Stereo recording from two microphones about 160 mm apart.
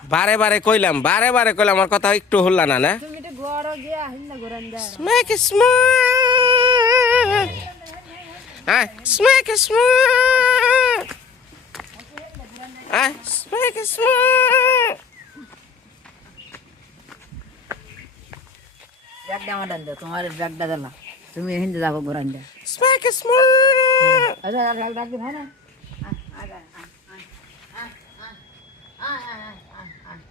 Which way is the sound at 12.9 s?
5° left (ahead or behind).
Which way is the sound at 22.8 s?
30° left (ahead or behind).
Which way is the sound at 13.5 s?
15° left (ahead or behind).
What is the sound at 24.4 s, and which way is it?
Speech, 75° right (ahead or behind).